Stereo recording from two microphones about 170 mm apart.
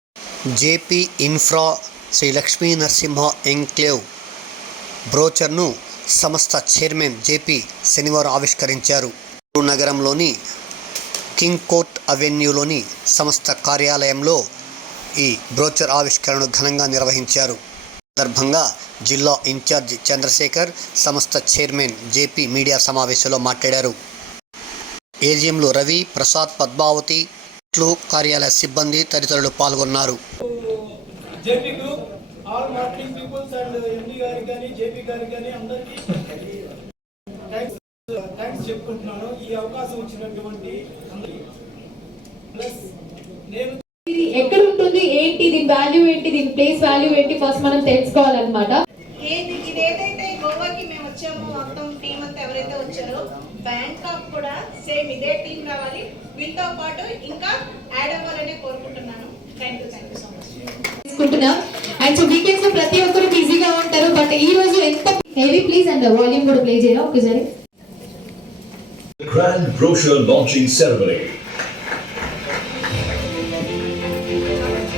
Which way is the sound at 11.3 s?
25° right (ahead or behind).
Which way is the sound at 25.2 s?
25° right (ahead or behind).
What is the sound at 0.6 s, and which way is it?
Speech, 30° right (ahead or behind).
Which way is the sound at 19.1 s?
20° right (ahead or behind).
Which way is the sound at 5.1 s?
25° right (ahead or behind).